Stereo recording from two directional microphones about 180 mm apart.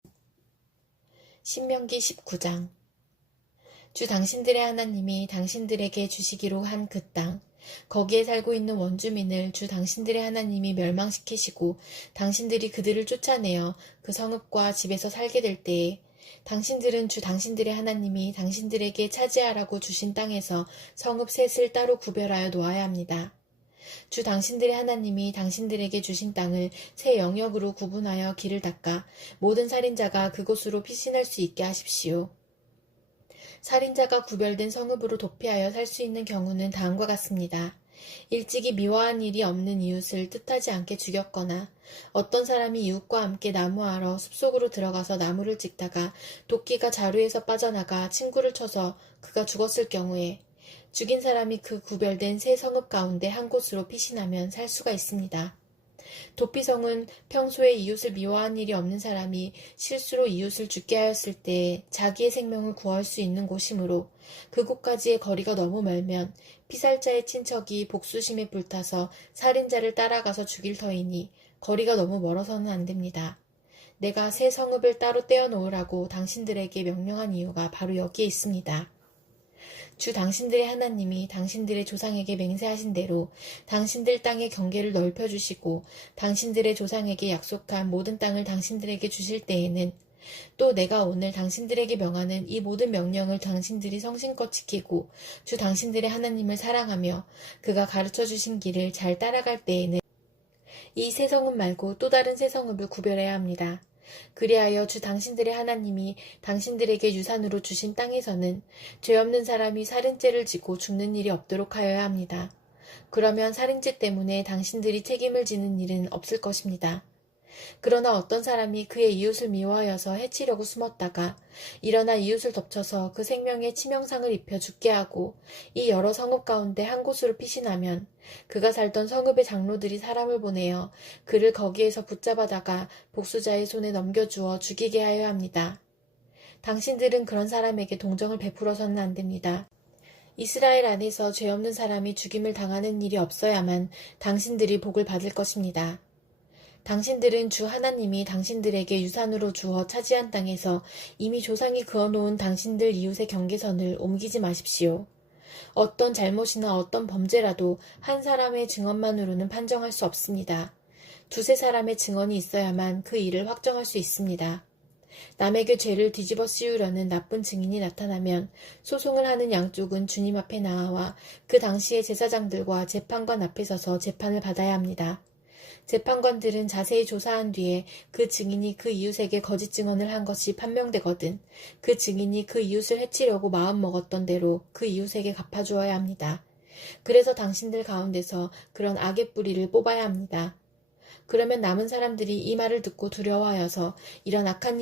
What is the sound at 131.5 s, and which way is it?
Speech, 35° left (ahead or behind).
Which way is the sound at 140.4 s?
35° left (ahead or behind).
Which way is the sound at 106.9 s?
65° left (ahead or behind).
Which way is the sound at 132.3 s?
65° left (ahead or behind).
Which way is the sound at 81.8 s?
40° left (ahead or behind).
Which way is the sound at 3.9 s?
40° left (ahead or behind).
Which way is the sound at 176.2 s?
35° left (ahead or behind).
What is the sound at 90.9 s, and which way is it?
A woman's voice, 40° left (ahead or behind).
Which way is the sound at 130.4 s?
65° left (ahead or behind).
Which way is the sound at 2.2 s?
40° left (ahead or behind).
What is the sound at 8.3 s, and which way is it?
A woman's voice, 40° left (ahead or behind).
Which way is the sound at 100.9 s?
70° left (ahead or behind).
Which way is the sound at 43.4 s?
40° left (ahead or behind).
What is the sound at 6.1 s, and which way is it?
A woman's voice, 40° left (ahead or behind).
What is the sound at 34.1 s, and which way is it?
A woman's voice, 40° left (ahead or behind).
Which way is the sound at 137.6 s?
65° left (ahead or behind).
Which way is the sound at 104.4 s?
65° left (ahead or behind).